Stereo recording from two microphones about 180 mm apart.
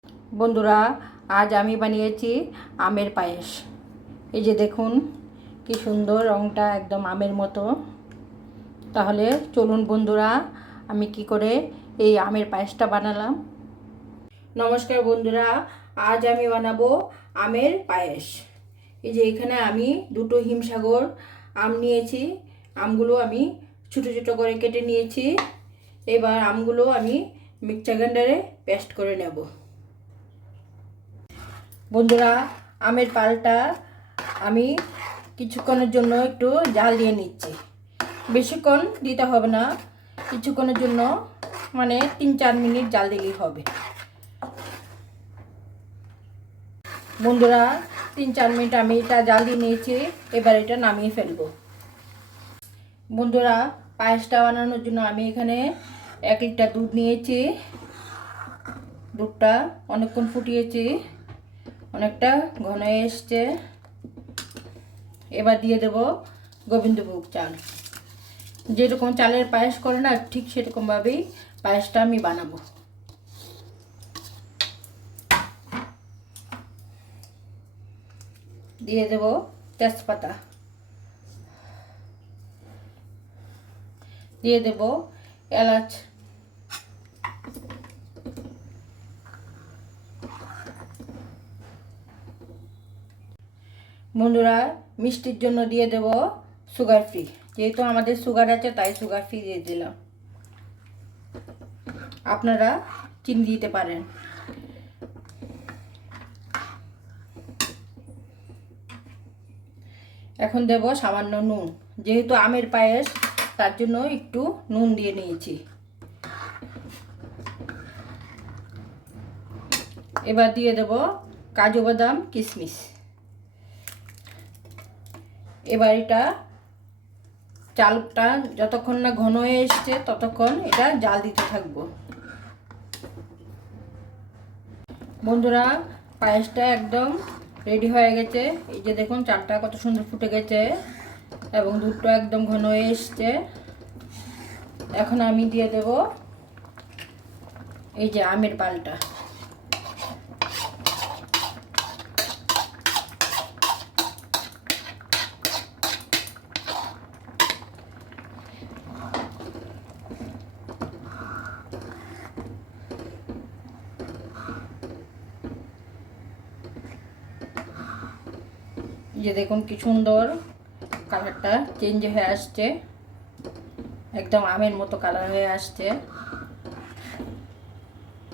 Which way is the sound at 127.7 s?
35° right (ahead or behind).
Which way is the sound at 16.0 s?
50° right (ahead or behind).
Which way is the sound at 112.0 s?
25° right (ahead or behind).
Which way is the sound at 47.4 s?
25° right (ahead or behind).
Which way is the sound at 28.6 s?
55° right (ahead or behind).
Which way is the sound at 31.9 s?
25° right (ahead or behind).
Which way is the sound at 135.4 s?
35° right (ahead or behind).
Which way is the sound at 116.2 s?
25° right (ahead or behind).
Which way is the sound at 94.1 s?
25° right (ahead or behind).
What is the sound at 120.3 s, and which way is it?
Speech, 35° right (ahead or behind).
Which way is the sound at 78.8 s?
20° right (ahead or behind).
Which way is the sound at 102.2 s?
30° right (ahead or behind).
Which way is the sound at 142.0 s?
35° right (ahead or behind).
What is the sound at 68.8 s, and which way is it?
Speech, 35° right (ahead or behind).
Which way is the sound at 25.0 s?
55° right (ahead or behind).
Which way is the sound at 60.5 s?
30° right (ahead or behind).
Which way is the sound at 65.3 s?
35° right (ahead or behind).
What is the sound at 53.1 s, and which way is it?
A woman's voice, 20° right (ahead or behind).